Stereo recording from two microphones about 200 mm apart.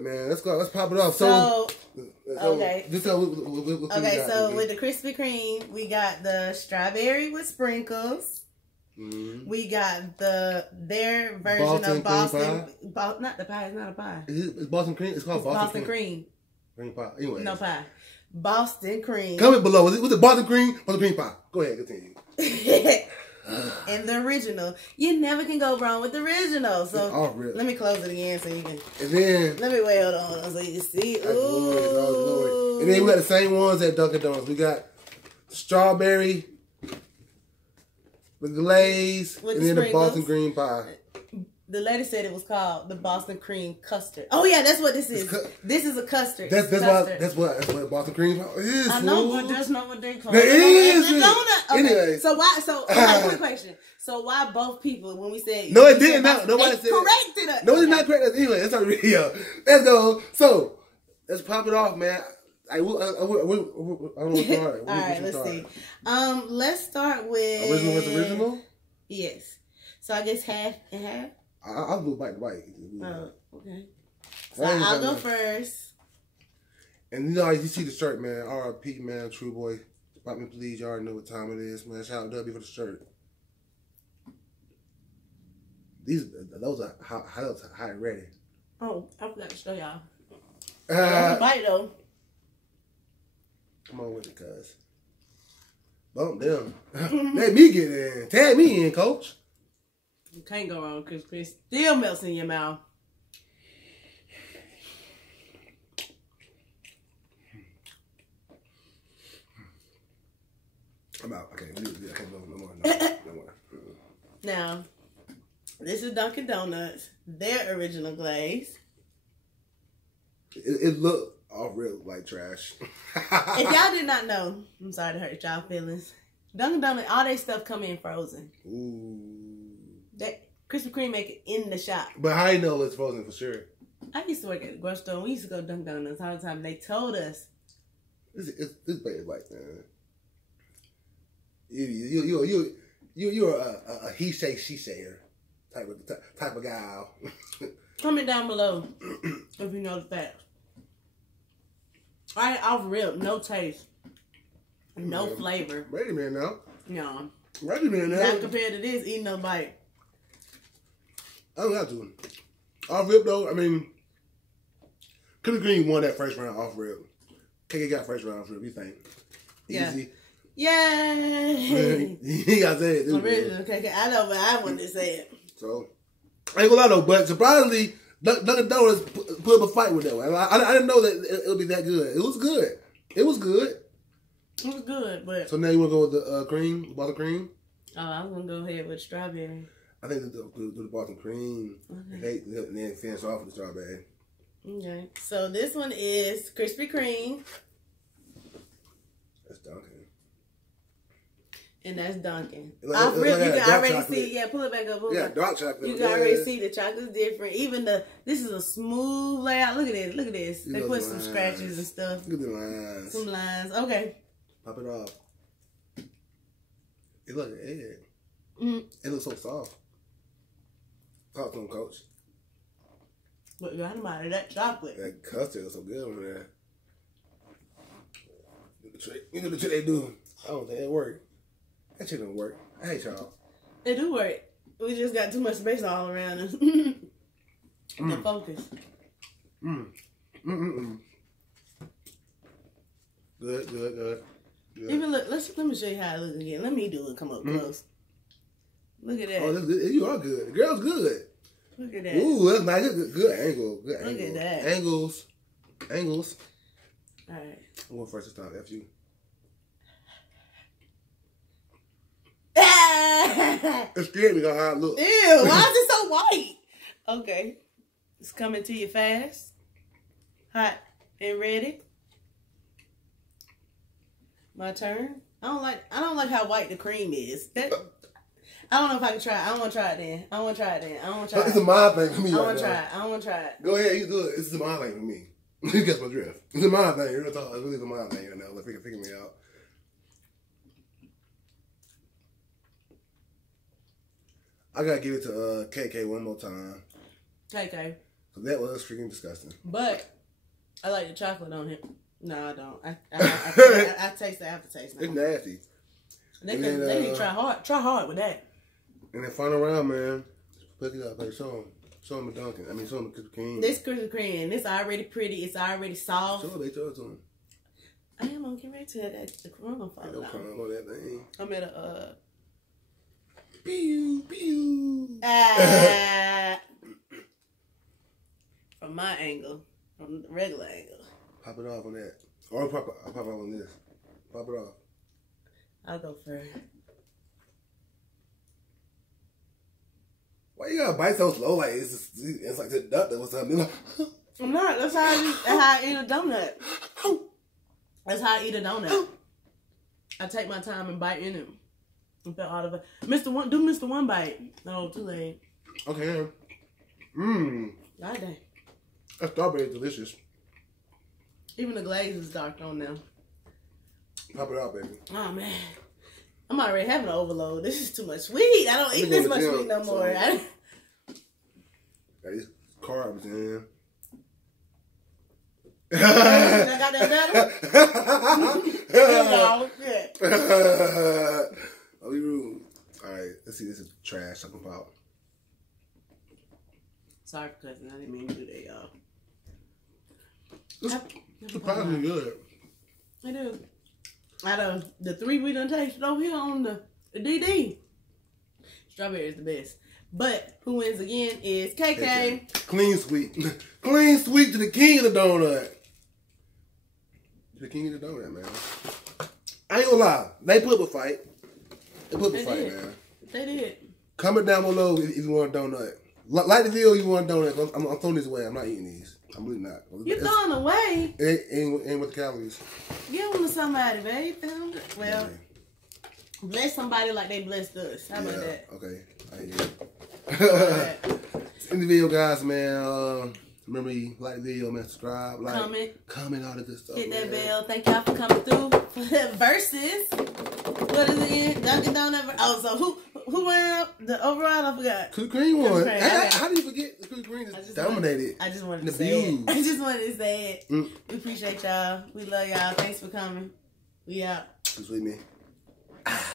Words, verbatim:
Man, let's go. Let's pop it off. So, so okay. Just so what, what, what okay, so again? With the Krispy Kreme, we got the strawberry with sprinkles. Mm-hmm. We got the their version Boston of Boston. Bo not the pie. It's not a pie. Is it, it's Boston cream. It's called it's Boston, Boston cream. Cream pie. Anyway, no pie. Boston cream. Comment below. Was it, was it Boston cream? Boston cream pie. Go ahead. Continue. And the original. You never can go wrong with the original. So let me close it again so you can. And then let me wait hold on so you can see. Ooh. Glory, and then we got the same ones at Dunkin' Donuts. We got strawberry, the glaze, with and the then sprinkles. The Boston cream pie. The lady said it was called the Boston cream custard. Oh yeah, that's what this is. This is a custard. That's that's custard. Why that's what that's what Boston cream is. I know, but that's not what they call it. There is the donut. Okay. Anyway, so why? So okay, quick question. So why both people when we said no, it didn't. No, nobody said corrected us. No, it's not correct. Anyway, that's not real. Let's go. So let's pop it off, man. I, I, I, I, I don't know what's hard. All right, let's see. Um, let's start with original with original. Yes. So I guess half and half. I, I'll go bite to bite. Oh, okay. So I'll go first. And you know, you see the shirt, man. R I P, man. True boy. Pop me, please. You already know what time it is, man. Shout out W for the shirt. These, those are hot, hot, hot and ready. Oh, I forgot to show y'all. Uh, bite though. Come on with it, cuz. Bump them. Let me get in. Tag me in, coach. You can't go wrong because Chris still melts in your mouth. I'm out. Okay, I can't go no more. No, no more. Now, this is Dunkin' Donuts. Their original glaze. It, it looked all real like trash. If y'all did not know, I'm sorry to hurt y'all feelings. Dunkin' Donuts, all their stuff come in frozen. Ooh. That Krispy Kreme make it in the shop. But how you know it's frozen for sure? I used to work at the grocery store. We used to go to Dunkin' Donuts all the time. They told us. This is this baby like man. You you you you you you're a, a, a he say she sayer type of type of guy. Comment down below if you know the facts. Right off rip, no taste, no man. Flavor. Wait a minute now. No. Wait a minute now. Not compared to this, eating no bite. I don't have to. Off rip though, I mean, Krispy Kreme won that first round off rip. K K got first round off rip. You think? Easy. Yeah. Yay! You gotta say it. Original K K. I know, but I wanted to say it. So I ain't gonna lie though, but surprisingly, Dunkin' Donuts put, put up a fight with that one. I, I, I didn't know that it, it would be that good. It was good. It was good. It was good, but so now you wanna go with the uh, cream, Boston cream? Oh, I'm gonna go ahead with strawberry. I think do the, the, the Boston cream, okay. And then finish off with the strawberry. Okay, so this one is Krispy Kreme. That's Dunkin'. And that's Dunkin'. Like, I really, like you can already chocolate. See, yeah, pull it back up. Pull yeah, back. Dark chocolate. You can yeah. already see the chocolate's different. Even the, this is a smooth layout. Look at this, look at this. You they put the some scratches and stuff. Look at the lines. Some lines, okay. Pop it off. It looks like an egg. Mm-hmm. It looks so soft. Talk to him, coach. What got him out of that chocolate? That custard is so good over there. Do the trick. You know the trick they do. I don't think it work. That shit don't work. I hate y'all. It do work. We just got too much space all around us. mm. The focus. Mm. Mm-mm-mm. Good, good, good. good. Even look, let's let me show you how it looks again. Let me do it. Come up mm-hmm. close. Look at that. Oh, that's good. You are good. The girl's good. Look at that. Ooh, that's nice. Good, good angle. Good angle. Look at that. Angles. Angles. All right. I'm going first this time. After you. It scared me though how it looks. Ew, why is it so white? Okay. It's coming to you fast. Hot and ready. My turn. I don't like I don't like how white the cream is. That, I don't know if I can try it. I don't want to try it then. I don't want to try it then. I don't want to try it. It's a mind thing for me. I don't want to try it. I don't want to try it. Go ahead, you do it. It's a mind thing for me. You get my drift. It's a mind thing. Real talk. It's really a mind thing right now. Like, figure me out. I gotta give it to uh, K K one more time. K K. That was freaking disgusting. But I like the chocolate on it. No, I don't. I I, I, I, I, I taste the aftertaste now. It's nasty. They, can, then, they uh, need to try hard. Try hard with that. And then final round, man. Pick it up. Like, show them. Show them the Dunkin'. I mean, show them the Krispy Kreme. This Krispy Kreme. It's already pretty. It's already soft. Show them. Show it to them. I am gonna get ready to that. The corona fall out. Don't crumb on that thing. I'm at a. Uh, Pew, pew. Ah. From my angle, from the regular angle. Pop it off on that. Or pop it, I'll pop it off on this. Pop it off. I'll go first. Why you gotta bite so slow? Like it's just, it's like seductive or something. I'm not. That's how I do, that's how I eat a donut. That's how I eat a donut. I take my time and bite in it. Out of it. Mister One, do Mister One bite. No, too late. Okay. Mmm. God dang. That strawberry is delicious. Even the glaze is dark on now. Pop it out, baby. Oh man, I'm already having an overload. This is too much sweet. I don't eat this much sweet no more. Got these carbs in. I got that better. Oh, you rude. Alright, let's see. This is trash talking about. Sorry for cussing. I didn't mean to do that, y'all. It's surprisingly good. I do. Out of the three we done tasted over here on the, the D D, strawberry is the best. But who wins again is K K. K K. Clean sweet. Clean sweet to the king of the donut. The king of the donut, man. I ain't gonna lie. They put up a fight. They put up a fight, did. man. They did. Comment down below if you want a donut. Like the video, you want a donut. I'm, I'm, I'm throwing this away. I'm not eating these. I'm really not. You're it's, throwing away? It ain't, ain't with the calories. Give them to somebody, babe. Well, yeah. Bless somebody like they blessed us. How yeah, about that? Okay. I hear you. In the video, guys, man. Uh, remember, you like the video, man. Subscribe, like, comment, comment, all the good stuff. Hit that man. bell. Thank y'all for coming through. Versus, what is it again? Dunkin' Donut. Oh, so who who won up the overall? I forgot. Krispy Kreme won. Okay. How, how do you forget the Krispy Kreme is dominated? Wanted, I just wanted to say views. it. I just wanted to say it. Mm. We appreciate y'all. We love y'all. Thanks for coming. We out. Just with me.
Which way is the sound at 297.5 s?
20° left (ahead or behind).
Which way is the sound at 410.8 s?
5° right (ahead or behind).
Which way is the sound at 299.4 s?
25° left (ahead or behind).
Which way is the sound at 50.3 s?
10° right (ahead or behind).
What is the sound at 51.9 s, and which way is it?
Speech, centre (ahead or behind).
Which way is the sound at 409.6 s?
5° right (ahead or behind).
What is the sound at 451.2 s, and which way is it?
Speech, 20° left (ahead or behind).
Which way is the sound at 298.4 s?
5° right (ahead or behind).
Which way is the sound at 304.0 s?
20° left (ahead or behind).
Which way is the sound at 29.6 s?
15° left (ahead or behind).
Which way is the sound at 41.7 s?
20° left (ahead or behind).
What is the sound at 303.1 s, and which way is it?
Speech, 5° right (ahead or behind).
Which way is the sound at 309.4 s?
5° right (ahead or behind).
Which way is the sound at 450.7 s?
Centre (ahead or behind).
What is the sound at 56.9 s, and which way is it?
Speech, 20° left (ahead or behind).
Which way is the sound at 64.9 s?
20° left (ahead or behind).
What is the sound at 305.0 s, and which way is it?
Speech, 5° right (ahead or behind).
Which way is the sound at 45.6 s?
20° left (ahead or behind).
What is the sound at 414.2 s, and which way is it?
A man's voice, centre (ahead or behind).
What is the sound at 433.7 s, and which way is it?
Speech, 5° right (ahead or behind).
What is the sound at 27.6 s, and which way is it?
Speech, 20° left (ahead or behind).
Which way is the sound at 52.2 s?
20° left (ahead or behind).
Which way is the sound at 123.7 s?
25° left (ahead or behind).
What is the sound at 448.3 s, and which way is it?
Speech, 15° left (ahead or behind).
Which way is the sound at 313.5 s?
20° left (ahead or behind).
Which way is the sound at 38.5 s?
Centre (ahead or behind).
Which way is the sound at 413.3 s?
20° left (ahead or behind).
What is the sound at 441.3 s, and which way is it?
Speech, 20° left (ahead or behind).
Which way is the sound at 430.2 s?
5° right (ahead or behind).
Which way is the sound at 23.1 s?
10° right (ahead or behind).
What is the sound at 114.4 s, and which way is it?
Speech, 20° left (ahead or behind).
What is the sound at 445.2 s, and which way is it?
Speech, centre (ahead or behind).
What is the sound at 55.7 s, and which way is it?
Speech, centre (ahead or behind).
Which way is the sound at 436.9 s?
15° left (ahead or behind).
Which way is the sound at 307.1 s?
20° left (ahead or behind).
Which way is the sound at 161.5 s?
Centre (ahead or behind).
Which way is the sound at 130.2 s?
15° left (ahead or behind).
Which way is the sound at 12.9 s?
15° left (ahead or behind).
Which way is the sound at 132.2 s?
5° right (ahead or behind).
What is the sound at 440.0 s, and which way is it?
Speech, 5° right (ahead or behind).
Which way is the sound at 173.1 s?
20° left (ahead or behind).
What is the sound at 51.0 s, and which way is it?
Speech, 15° left (ahead or behind).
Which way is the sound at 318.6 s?
30° left (ahead or behind).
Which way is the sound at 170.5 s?
15° left (ahead or behind).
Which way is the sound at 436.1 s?
Centre (ahead or behind).